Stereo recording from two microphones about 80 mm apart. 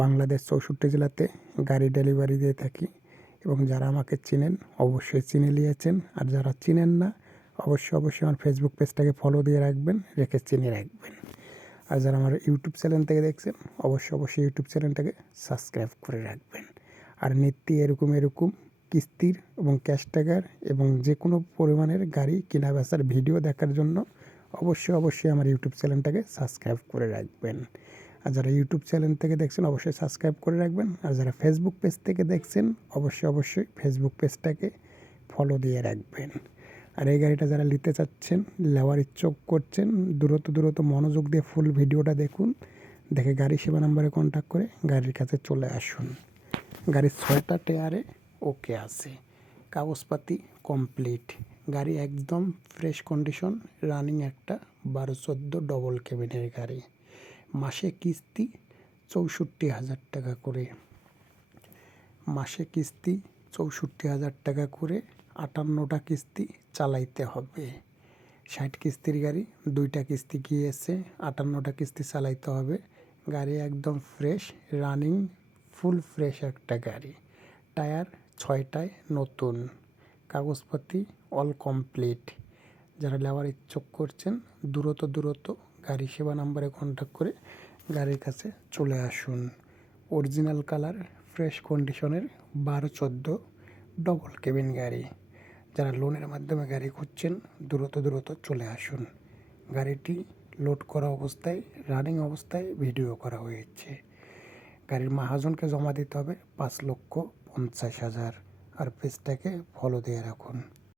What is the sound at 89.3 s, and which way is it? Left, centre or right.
Speech, centre.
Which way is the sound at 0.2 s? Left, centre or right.
Right.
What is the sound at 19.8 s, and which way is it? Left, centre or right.
Speech, right.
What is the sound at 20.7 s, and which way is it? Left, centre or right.
Speech, centre.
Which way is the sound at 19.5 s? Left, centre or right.
Centre.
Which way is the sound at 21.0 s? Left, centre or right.
Right.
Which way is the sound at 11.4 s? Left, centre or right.
Right.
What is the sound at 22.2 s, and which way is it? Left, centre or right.
Speech, right.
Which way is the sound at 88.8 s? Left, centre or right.
Centre.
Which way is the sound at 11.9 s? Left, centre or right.
Right.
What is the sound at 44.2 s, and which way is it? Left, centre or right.
A man's voice, centre.